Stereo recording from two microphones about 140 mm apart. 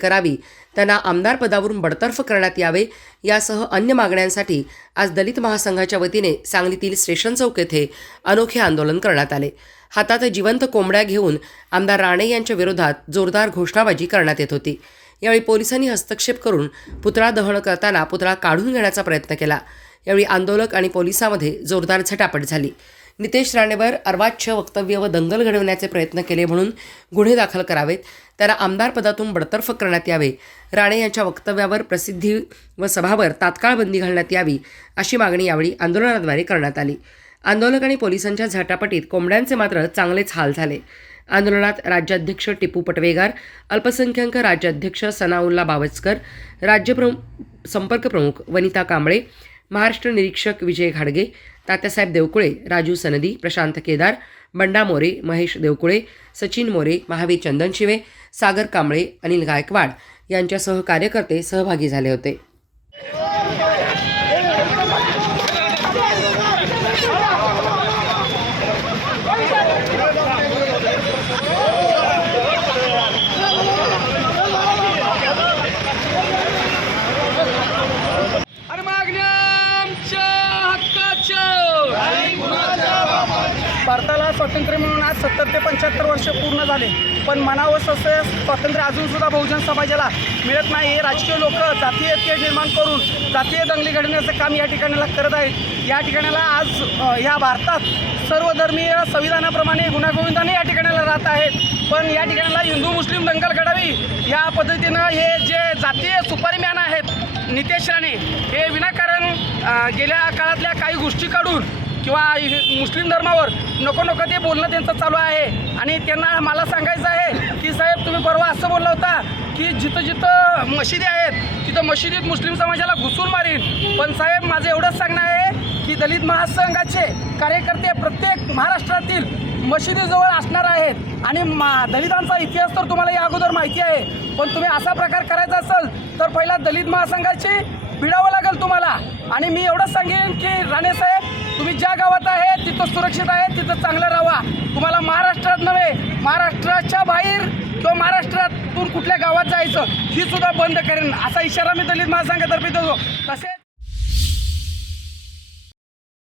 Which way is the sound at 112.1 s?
15° left (ahead or behind).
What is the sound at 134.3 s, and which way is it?
A man's voice, 30° left (ahead or behind).